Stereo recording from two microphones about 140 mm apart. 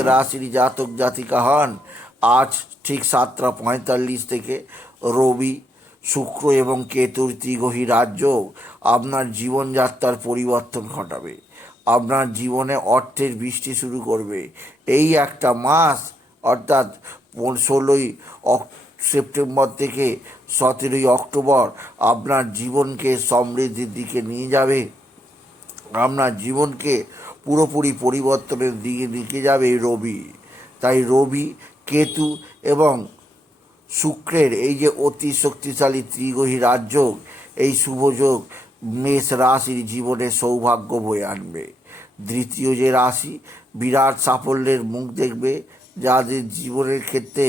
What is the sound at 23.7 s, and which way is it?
A man's voice, 20° right (ahead or behind).